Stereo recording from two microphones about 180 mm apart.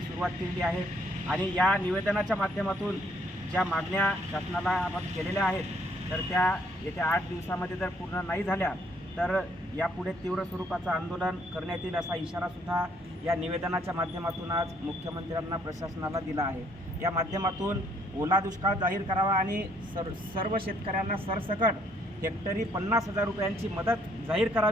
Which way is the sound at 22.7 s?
20° right (ahead or behind).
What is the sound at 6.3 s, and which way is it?
A man's voice, 10° left (ahead or behind).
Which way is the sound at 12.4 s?
10° right (ahead or behind).